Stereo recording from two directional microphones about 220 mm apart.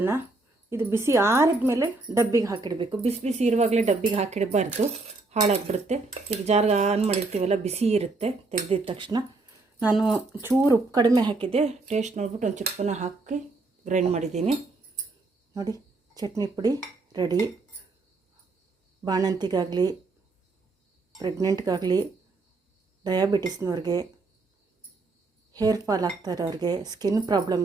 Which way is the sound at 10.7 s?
20° right (ahead or behind).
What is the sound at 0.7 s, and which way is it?
A woman's voice, 10° right (ahead or behind).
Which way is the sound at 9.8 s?
5° right (ahead or behind).